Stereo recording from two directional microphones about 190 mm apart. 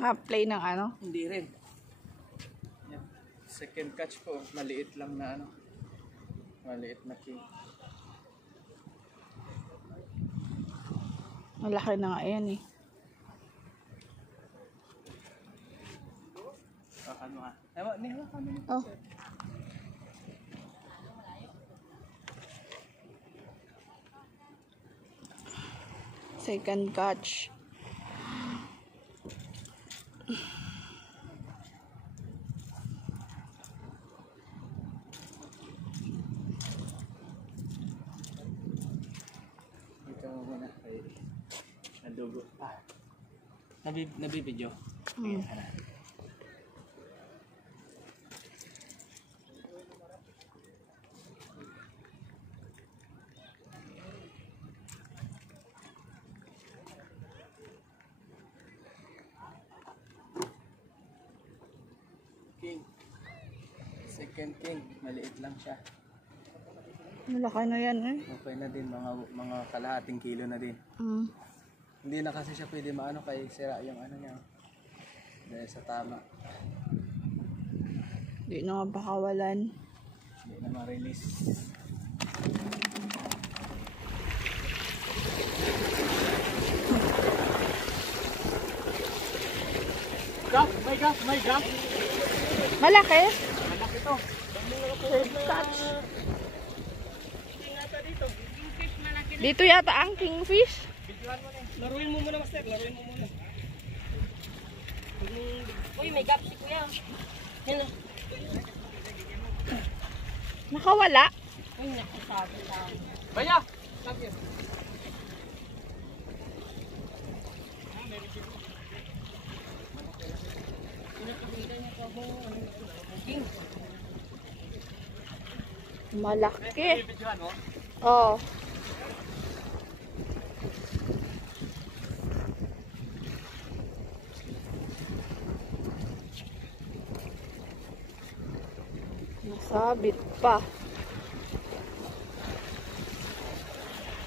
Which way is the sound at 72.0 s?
20° left (ahead or behind).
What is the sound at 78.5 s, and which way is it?
Speech, 5° right (ahead or behind).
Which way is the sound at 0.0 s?
5° left (ahead or behind).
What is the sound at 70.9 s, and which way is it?
Speech, 10° right (ahead or behind).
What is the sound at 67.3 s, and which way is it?
Speech, 15° right (ahead or behind).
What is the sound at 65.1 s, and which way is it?
Speech, 10° left (ahead or behind).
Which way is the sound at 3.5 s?
Centre (ahead or behind).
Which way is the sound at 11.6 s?
5° right (ahead or behind).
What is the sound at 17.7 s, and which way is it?
A man's voice, 10° left (ahead or behind).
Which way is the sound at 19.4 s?
10° right (ahead or behind).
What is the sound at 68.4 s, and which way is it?
Speech, 15° left (ahead or behind).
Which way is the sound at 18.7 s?
20° right (ahead or behind).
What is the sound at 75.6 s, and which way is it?
Speech, 15° left (ahead or behind).